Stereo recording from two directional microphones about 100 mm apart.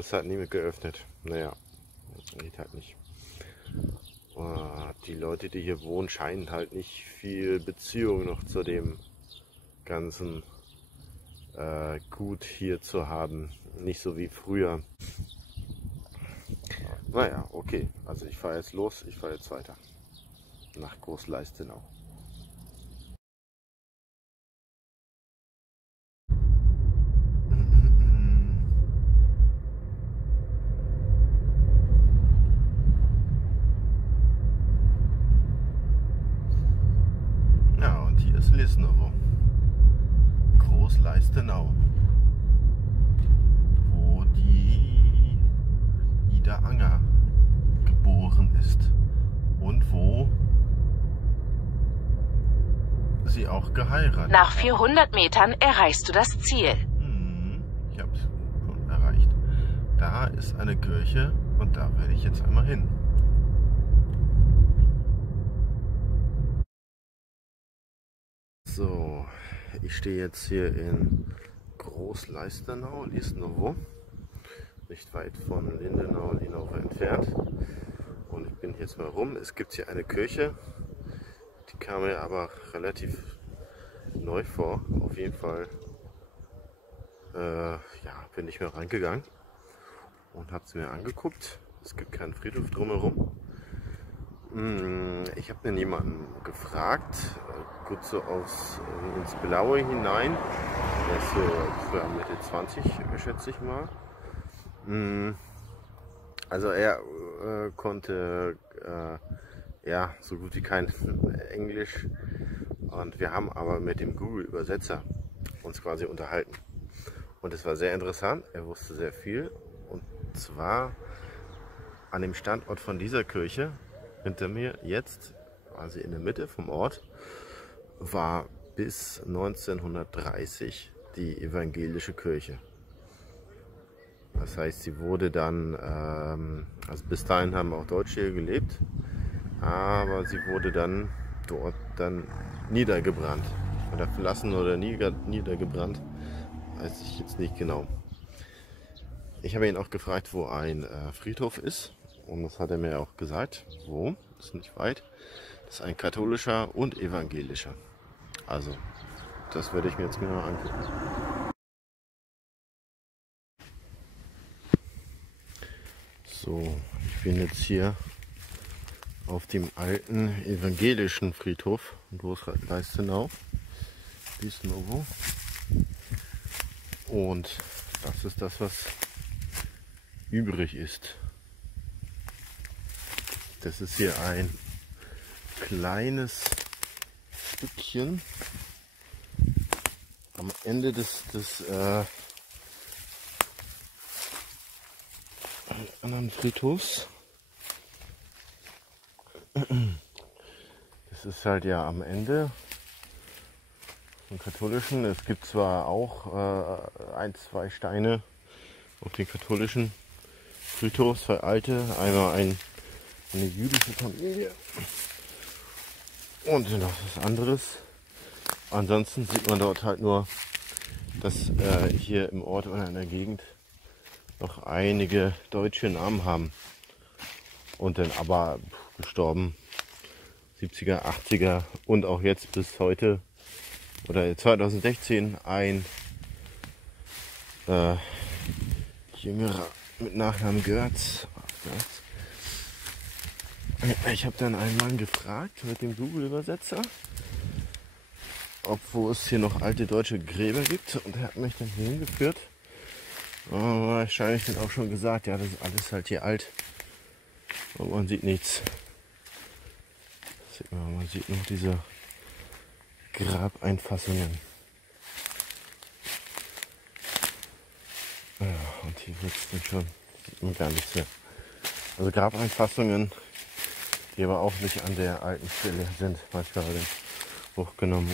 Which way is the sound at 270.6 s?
10° left (ahead or behind).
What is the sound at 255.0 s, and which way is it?
Speech, 20° left (ahead or behind).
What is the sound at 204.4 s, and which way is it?
Speech, 30° left (ahead or behind).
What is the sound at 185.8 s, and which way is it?
Speech, 30° right (ahead or behind).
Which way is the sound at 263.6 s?
15° left (ahead or behind).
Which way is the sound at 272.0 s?
25° left (ahead or behind).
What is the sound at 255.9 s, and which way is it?
Speech, 5° left (ahead or behind).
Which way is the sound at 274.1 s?
20° left (ahead or behind).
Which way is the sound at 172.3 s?
20° right (ahead or behind).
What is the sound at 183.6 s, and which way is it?
Speech, 30° right (ahead or behind).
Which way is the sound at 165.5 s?
45° right (ahead or behind).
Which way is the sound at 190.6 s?
50° right (ahead or behind).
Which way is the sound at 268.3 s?
10° left (ahead or behind).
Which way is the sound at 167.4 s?
25° right (ahead or behind).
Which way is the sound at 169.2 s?
25° right (ahead or behind).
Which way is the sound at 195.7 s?
90° right.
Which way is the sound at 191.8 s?
35° right (ahead or behind).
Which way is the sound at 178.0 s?
20° right (ahead or behind).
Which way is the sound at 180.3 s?
15° right (ahead or behind).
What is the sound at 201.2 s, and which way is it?
Speech, 20° left (ahead or behind).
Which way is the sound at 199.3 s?
25° right (ahead or behind).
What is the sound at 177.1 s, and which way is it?
Speech, 10° right (ahead or behind).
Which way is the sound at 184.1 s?
5° right (ahead or behind).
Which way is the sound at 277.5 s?
10° left (ahead or behind).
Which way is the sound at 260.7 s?
10° right (ahead or behind).